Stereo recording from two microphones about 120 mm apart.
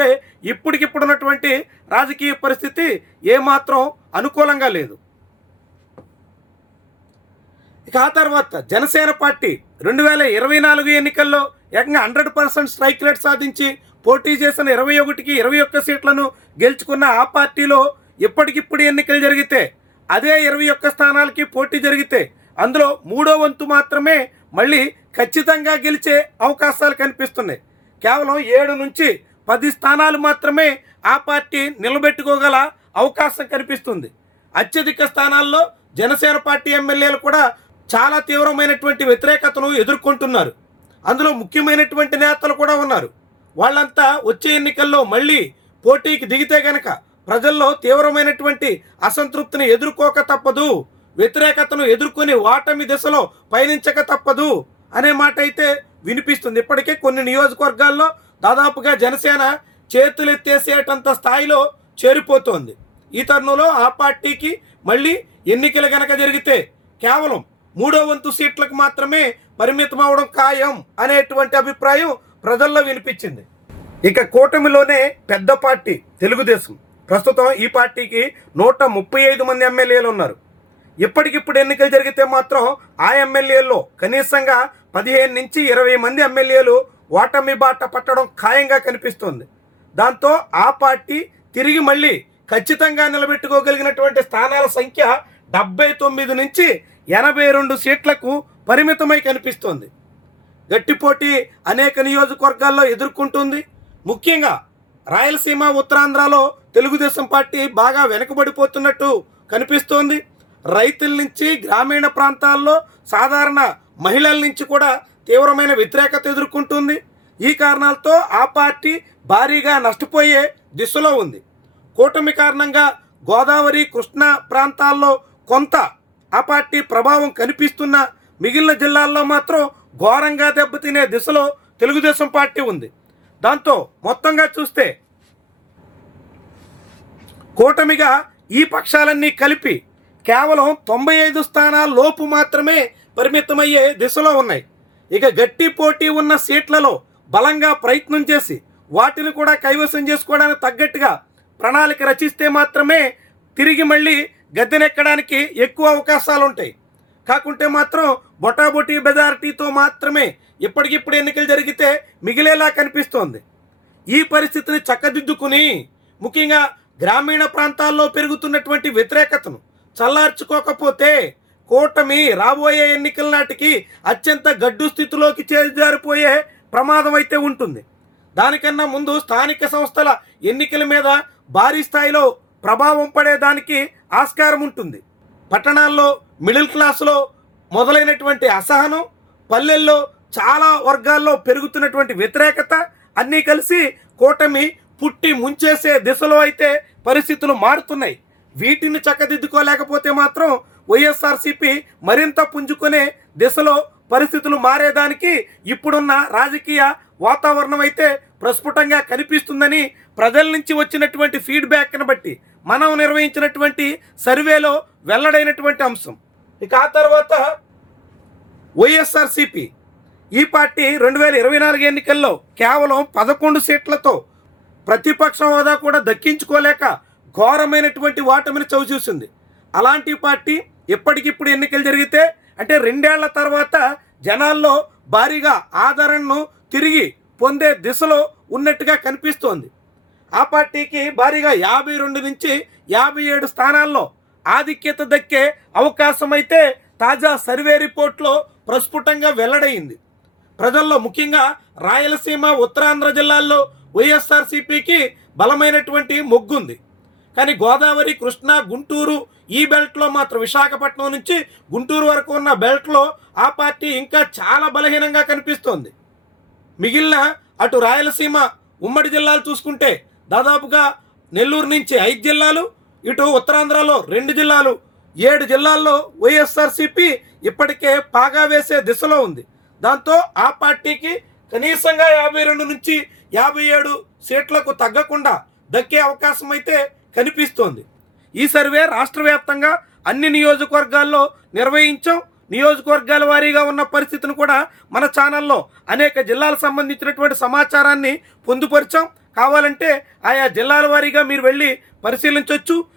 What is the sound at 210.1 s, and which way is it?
Speech, centre (ahead or behind).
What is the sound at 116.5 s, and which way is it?
A man's voice, 25° right (ahead or behind).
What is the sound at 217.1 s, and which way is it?
Speech, 30° left (ahead or behind).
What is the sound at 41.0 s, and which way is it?
Speech, 30° left (ahead or behind).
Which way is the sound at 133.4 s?
15° left (ahead or behind).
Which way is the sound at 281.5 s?
30° left (ahead or behind).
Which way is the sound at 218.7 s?
35° left (ahead or behind).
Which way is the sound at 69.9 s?
40° left (ahead or behind).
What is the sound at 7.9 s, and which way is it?
A woman's voice, 35° right (ahead or behind).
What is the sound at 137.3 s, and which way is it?
Speech, 20° left (ahead or behind).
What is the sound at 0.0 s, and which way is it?
Speech, 10° right (ahead or behind).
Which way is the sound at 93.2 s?
25° left (ahead or behind).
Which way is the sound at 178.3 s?
30° left (ahead or behind).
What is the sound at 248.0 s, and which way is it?
Speech, 45° left (ahead or behind).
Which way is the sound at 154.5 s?
Centre (ahead or behind).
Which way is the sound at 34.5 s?
30° left (ahead or behind).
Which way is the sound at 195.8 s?
25° left (ahead or behind).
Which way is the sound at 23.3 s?
15° right (ahead or behind).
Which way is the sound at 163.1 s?
20° left (ahead or behind).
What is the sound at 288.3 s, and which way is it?
Speech, centre (ahead or behind).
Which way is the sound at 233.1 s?
15° right (ahead or behind).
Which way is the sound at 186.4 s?
40° left (ahead or behind).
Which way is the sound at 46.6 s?
35° left (ahead or behind).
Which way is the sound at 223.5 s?
15° right (ahead or behind).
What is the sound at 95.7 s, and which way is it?
A man's voice, 45° left (ahead or behind).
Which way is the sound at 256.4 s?
45° left (ahead or behind).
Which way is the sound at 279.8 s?
30° left (ahead or behind).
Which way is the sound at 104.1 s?
50° right (ahead or behind).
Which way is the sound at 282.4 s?
70° left (ahead or behind).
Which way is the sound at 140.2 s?
15° right (ahead or behind).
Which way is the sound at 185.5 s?
40° left (ahead or behind).